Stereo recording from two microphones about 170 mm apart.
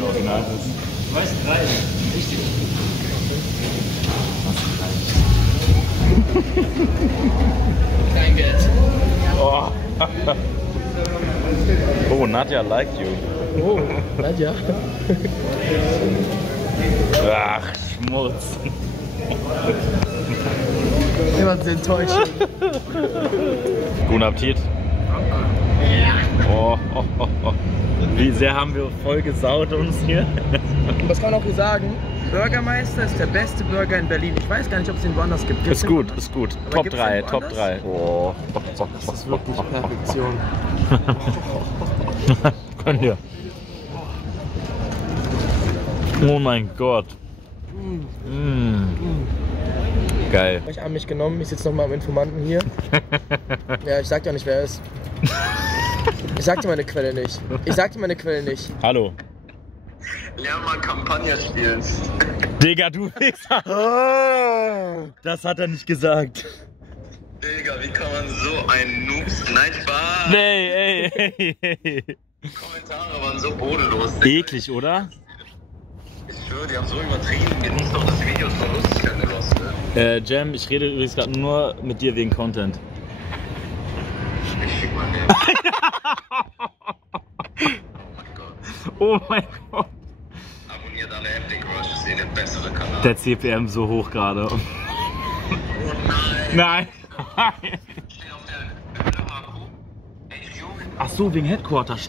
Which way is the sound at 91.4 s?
90° left.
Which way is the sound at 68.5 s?
50° left (ahead or behind).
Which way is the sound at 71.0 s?
55° left (ahead or behind).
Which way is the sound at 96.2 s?
15° left (ahead or behind).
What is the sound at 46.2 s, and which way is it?
Speech, 5° left (ahead or behind).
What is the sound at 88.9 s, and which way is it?
Speech, 10° left (ahead or behind).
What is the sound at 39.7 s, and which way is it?
Speech, 20° right (ahead or behind).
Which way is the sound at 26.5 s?
5° left (ahead or behind).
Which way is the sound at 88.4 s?
20° left (ahead or behind).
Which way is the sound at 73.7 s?
35° left (ahead or behind).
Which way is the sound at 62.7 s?
40° left (ahead or behind).